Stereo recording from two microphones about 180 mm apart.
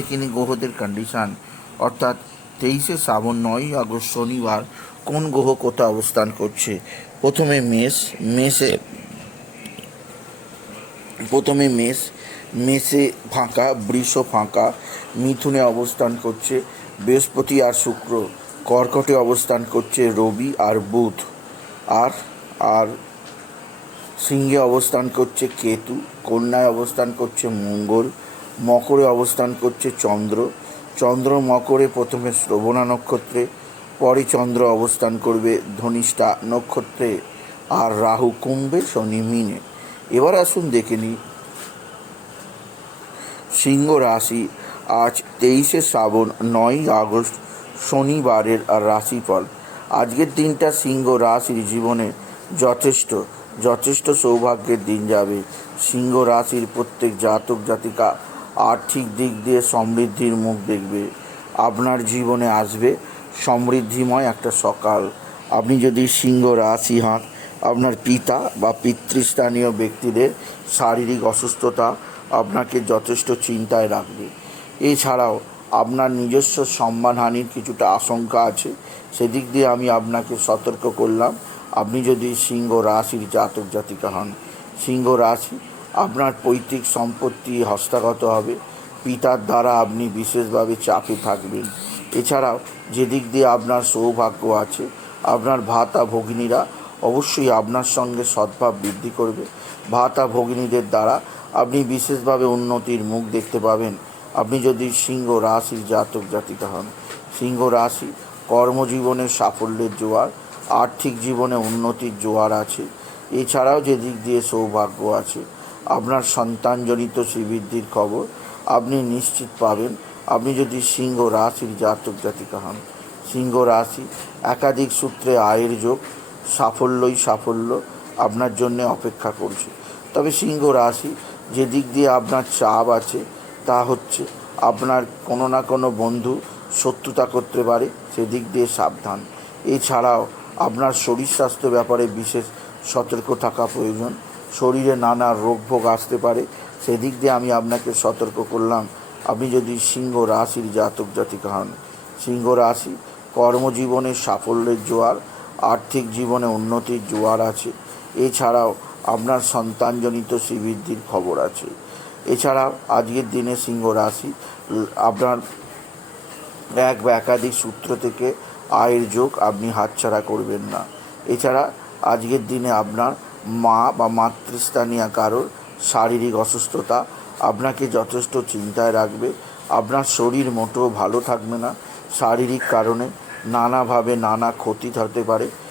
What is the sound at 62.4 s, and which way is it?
Speech, 35° right (ahead or behind).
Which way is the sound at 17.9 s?
25° right (ahead or behind).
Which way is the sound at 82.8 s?
25° right (ahead or behind).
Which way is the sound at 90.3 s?
35° left (ahead or behind).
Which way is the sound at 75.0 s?
25° right (ahead or behind).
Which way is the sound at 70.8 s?
20° right (ahead or behind).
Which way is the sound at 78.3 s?
25° right (ahead or behind).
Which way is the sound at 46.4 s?
20° right (ahead or behind).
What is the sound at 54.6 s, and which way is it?
Speech, 20° left (ahead or behind).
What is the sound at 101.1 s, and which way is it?
Speech, centre (ahead or behind).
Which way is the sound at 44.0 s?
30° right (ahead or behind).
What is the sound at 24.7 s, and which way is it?
Speech, 25° right (ahead or behind).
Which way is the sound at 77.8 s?
5° right (ahead or behind).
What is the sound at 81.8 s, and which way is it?
Speech, centre (ahead or behind).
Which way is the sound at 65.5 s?
25° right (ahead or behind).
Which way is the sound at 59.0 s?
25° left (ahead or behind).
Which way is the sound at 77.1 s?
25° right (ahead or behind).